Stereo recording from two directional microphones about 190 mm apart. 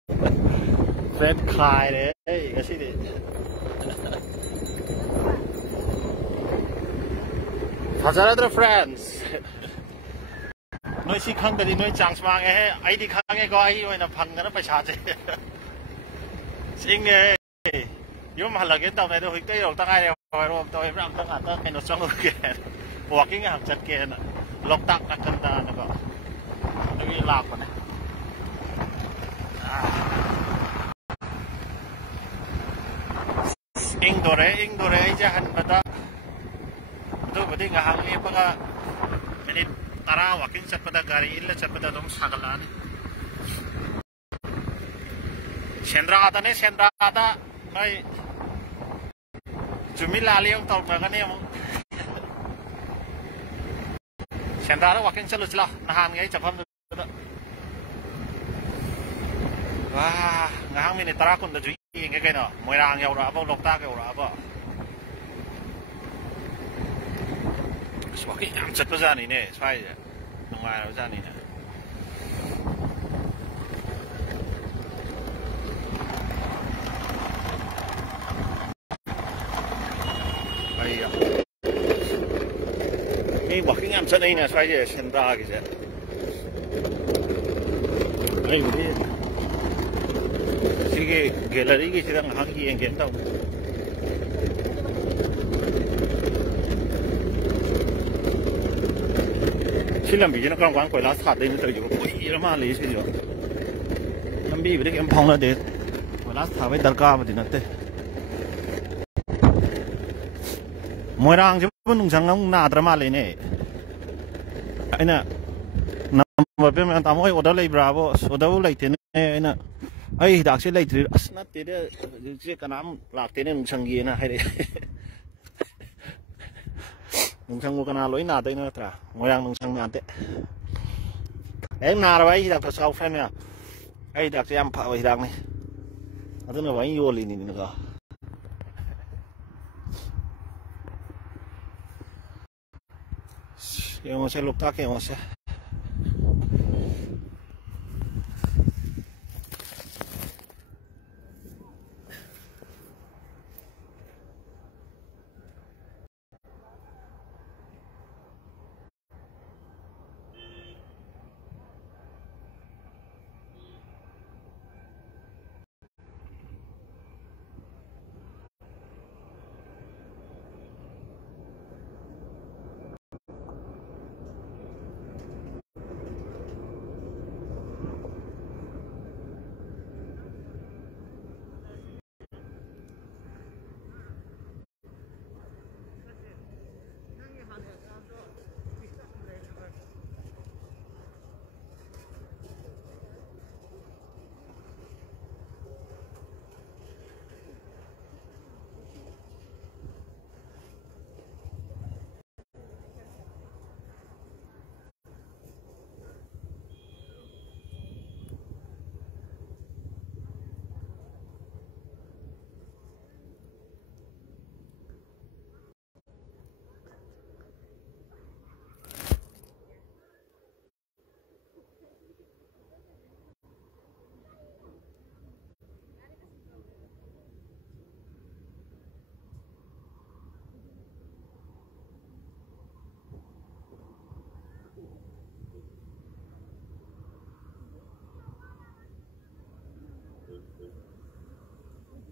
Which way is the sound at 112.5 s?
45° right (ahead or behind).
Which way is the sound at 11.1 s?
35° right (ahead or behind).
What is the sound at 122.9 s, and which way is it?
Speech, 50° right (ahead or behind).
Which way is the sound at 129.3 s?
45° right (ahead or behind).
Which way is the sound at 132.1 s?
40° right (ahead or behind).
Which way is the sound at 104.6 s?
50° right (ahead or behind).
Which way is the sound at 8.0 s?
20° right (ahead or behind).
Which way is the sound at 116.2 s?
60° right (ahead or behind).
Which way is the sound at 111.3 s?
50° right (ahead or behind).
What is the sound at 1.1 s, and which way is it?
Speech, 20° right (ahead or behind).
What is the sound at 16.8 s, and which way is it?
Speech, 45° right (ahead or behind).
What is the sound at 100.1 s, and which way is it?
Speech, 45° right (ahead or behind).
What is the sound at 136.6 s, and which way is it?
Speech, 35° right (ahead or behind).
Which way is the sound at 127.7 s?
30° right (ahead or behind).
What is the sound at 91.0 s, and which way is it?
Speech, 60° right (ahead or behind).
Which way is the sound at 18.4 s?
40° right (ahead or behind).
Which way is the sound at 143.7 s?
35° right (ahead or behind).